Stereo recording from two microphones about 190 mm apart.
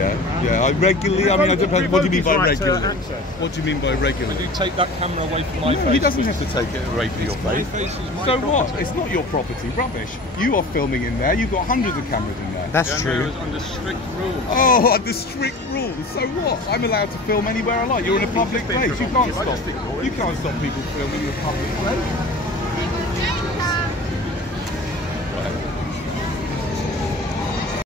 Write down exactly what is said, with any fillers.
Yeah, yeah. I regularly. I mean, I depends. What do you mean by right regularly? What do you mean by regularly? Will you take that camera away from my no, face? He doesn't have to take it away from your face. face so property. What? It's not your property. Rubbish. You are filming in there. You've got hundreds of cameras in there. That's yeah, true. No, under strict rules. Oh, under strict rules. So what? I'm allowed to film anywhere I like. You're in a public place. You can't stop. You can't stop people filming in a public place.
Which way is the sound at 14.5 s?
45° left (ahead or behind).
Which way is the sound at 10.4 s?
45° left (ahead or behind).